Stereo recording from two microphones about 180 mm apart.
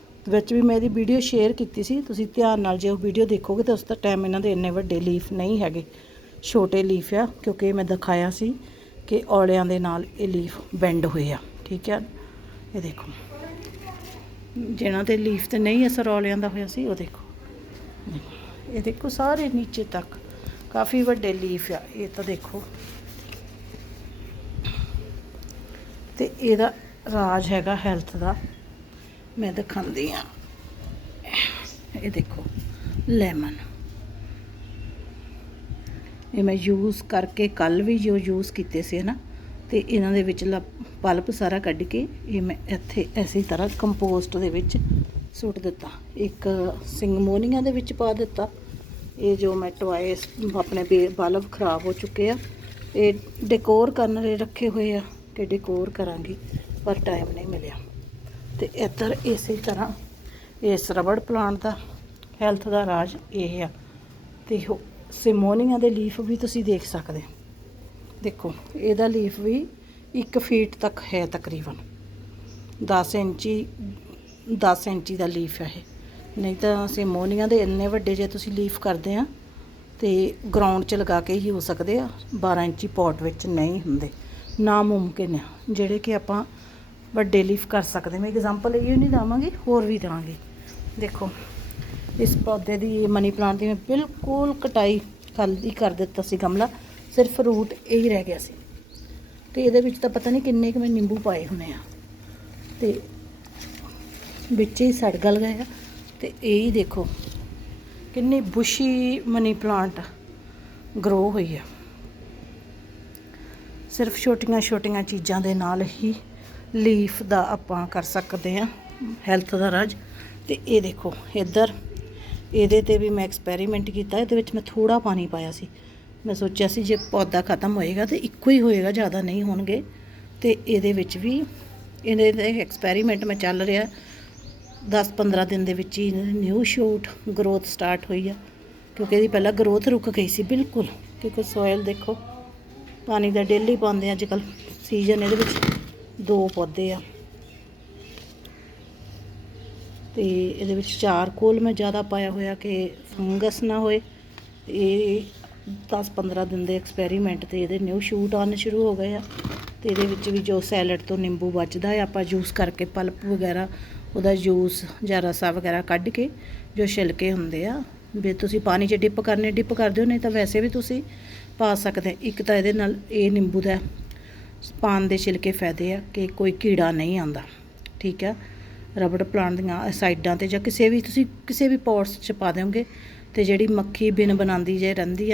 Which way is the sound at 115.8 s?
5° left (ahead or behind).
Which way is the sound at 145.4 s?
5° left (ahead or behind).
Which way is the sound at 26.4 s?
15° left (ahead or behind).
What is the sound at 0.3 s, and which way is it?
Speech, centre (ahead or behind).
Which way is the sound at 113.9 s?
5° left (ahead or behind).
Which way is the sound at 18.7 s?
5° left (ahead or behind).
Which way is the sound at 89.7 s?
15° left (ahead or behind).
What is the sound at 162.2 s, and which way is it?
A woman's voice, centre (ahead or behind).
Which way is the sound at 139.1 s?
5° right (ahead or behind).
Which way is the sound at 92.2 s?
10° left (ahead or behind).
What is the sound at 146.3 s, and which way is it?
Speech, 20° right (ahead or behind).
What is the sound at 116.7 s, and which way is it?
A woman's voice, centre (ahead or behind).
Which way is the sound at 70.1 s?
10° right (ahead or behind).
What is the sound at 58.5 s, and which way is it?
Speech, 5° right (ahead or behind).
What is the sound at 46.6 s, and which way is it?
Speech, centre (ahead or behind).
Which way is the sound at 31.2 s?
10° left (ahead or behind).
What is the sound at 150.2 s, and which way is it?
Speech, 5° right (ahead or behind).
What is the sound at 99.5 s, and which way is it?
A woman's voice, 10° right (ahead or behind).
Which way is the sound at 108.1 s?
Centre (ahead or behind).